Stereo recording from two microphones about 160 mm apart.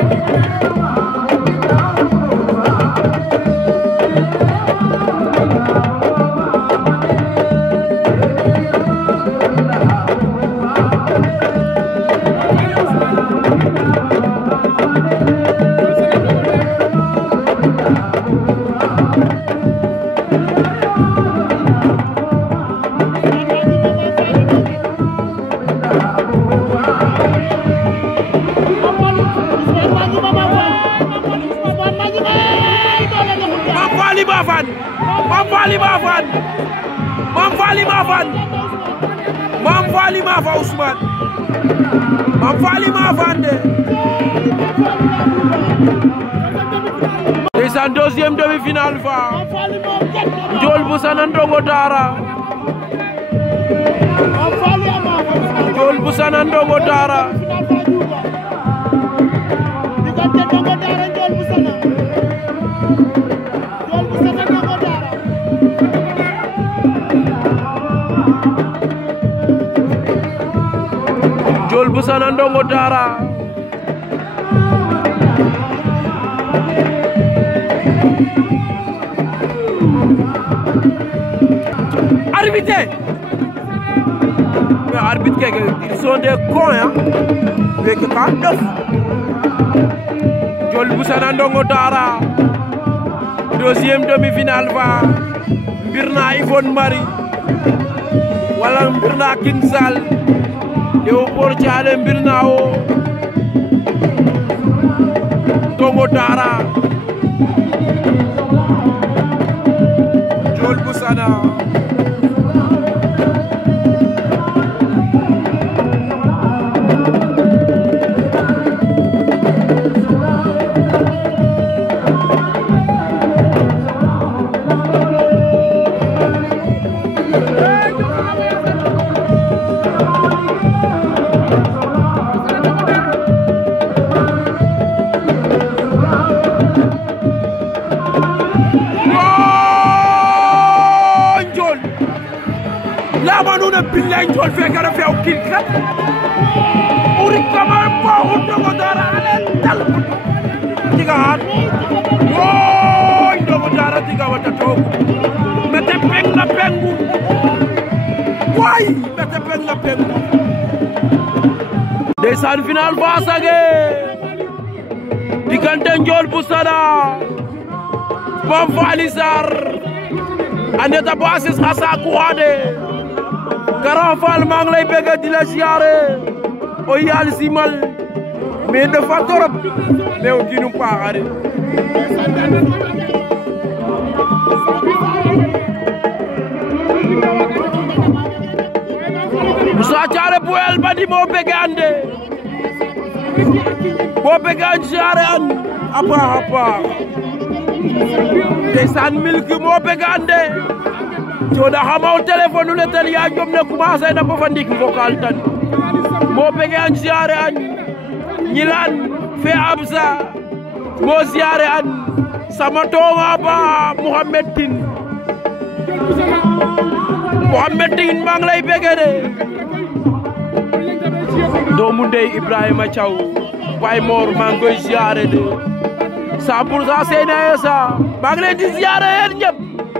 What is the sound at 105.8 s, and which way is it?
Music, 5° right (ahead or behind).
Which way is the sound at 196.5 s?
10° right (ahead or behind).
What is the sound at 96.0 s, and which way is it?
Music, 10° right (ahead or behind).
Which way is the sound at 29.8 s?
40° left (ahead or behind).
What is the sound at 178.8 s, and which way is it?
A man's voice, 15° right (ahead or behind).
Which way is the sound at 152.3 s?
10° right (ahead or behind).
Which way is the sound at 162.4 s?
Centre (ahead or behind).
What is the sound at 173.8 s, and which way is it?
A man's voice, 5° right (ahead or behind).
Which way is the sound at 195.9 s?
25° right (ahead or behind).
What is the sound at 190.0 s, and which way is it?
Speech, 5° right (ahead or behind).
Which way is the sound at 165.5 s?
Centre (ahead or behind).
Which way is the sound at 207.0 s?
5° left (ahead or behind).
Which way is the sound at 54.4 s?
40° left (ahead or behind).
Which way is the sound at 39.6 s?
15° right (ahead or behind).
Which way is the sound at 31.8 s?
40° left (ahead or behind).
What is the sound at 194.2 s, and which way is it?
Speech, 10° right (ahead or behind).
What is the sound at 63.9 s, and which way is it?
Music, 45° left (ahead or behind).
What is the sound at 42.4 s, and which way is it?
Speech, 15° right (ahead or behind).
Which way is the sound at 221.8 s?
10° left (ahead or behind).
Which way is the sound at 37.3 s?
10° right (ahead or behind).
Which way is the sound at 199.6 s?
5° right (ahead or behind).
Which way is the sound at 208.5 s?
10° left (ahead or behind).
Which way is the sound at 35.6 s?
10° right (ahead or behind).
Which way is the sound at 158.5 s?
20° right (ahead or behind).